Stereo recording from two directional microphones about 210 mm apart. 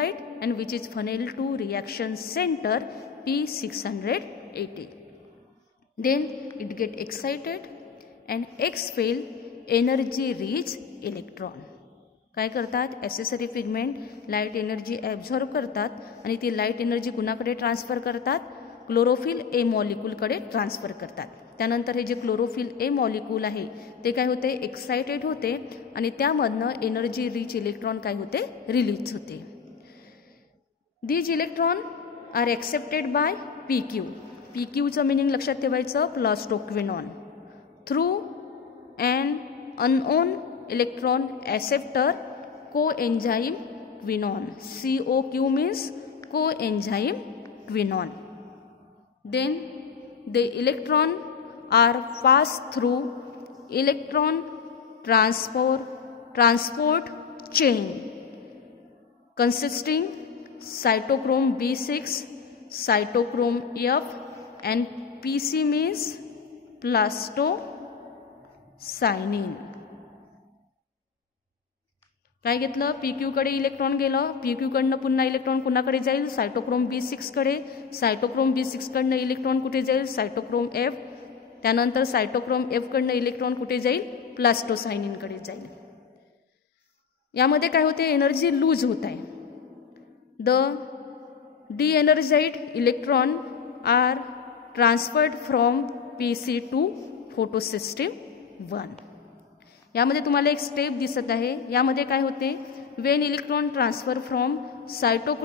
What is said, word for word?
and which is funnel to reaction center P six hundred eighty. Then it get excited and expel energy rich electron. काय करतात, accessory pigment light energy absorb करतात आणि ती light energy कुणाकडे transfer करतात, chlorophyll A मॉलिक्यूलकडे transfer करतात. त्यानंतर हे जे क्लोरोफिल ए मॉलिक्यूल आहे ते काय होते, एक्साइटेड होते आणि त्यामधनं एनर्जी रिच इलेक्ट्रॉन काय होते, रिलीज होते. These electron R accepted by P Q. P क्यूचं meaning लक्षात ठेवायचं, प्लास्टोक्विनॉन through and अनओन electron ॲसेप्टर कोएन्झाइम quinone. C O Q means कोएन्झाइम quinone. Then the electron are passed through electron transport transport chain consisting cytochrome B six, cytochrome F, and P C means plastocyanin. काय घेतलं, P Q कडे electron गेलं, P Q कडनं पुन्हा electron कुणाकडे जाईल, सायटोक्रोम बी six कडे. सायटोक्रोम बी six कडनं इलेक्ट्रॉन कुठे जाईल, सायटोक्रोम एफ. त्यानंतर सायटोक्रोम एफ कडनं इलेक्ट्रॉन कुठे जाईल, प्लास्टोसायनिन कडे जाईल. यामध्ये काय होते, एनर्जी लूज होत आहे. The D एनर्जाइड electron R transferred from P C to फोटोसिस्टीम one. यामध्ये तुम्हाला एक स्टेप दिसत आहे. यामध्ये काय होते, वेन इलेक्ट्रॉन ट्रान्सफर फ्रॉम सायटोक्रोम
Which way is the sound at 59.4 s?
45° left (ahead or behind).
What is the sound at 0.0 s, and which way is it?
A woman's voice, 50° left (ahead or behind).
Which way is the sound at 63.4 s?
45° left (ahead or behind).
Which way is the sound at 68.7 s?
45° left (ahead or behind).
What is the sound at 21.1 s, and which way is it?
A woman's voice, 45° left (ahead or behind).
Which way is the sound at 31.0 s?
45° left (ahead or behind).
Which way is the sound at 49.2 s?
55° left (ahead or behind).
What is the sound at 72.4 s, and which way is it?
A woman's voice, 45° left (ahead or behind).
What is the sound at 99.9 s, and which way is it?
A woman's voice, 50° left (ahead or behind).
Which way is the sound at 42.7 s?
45° left (ahead or behind).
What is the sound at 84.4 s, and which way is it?
A woman's voice, 45° left (ahead or behind).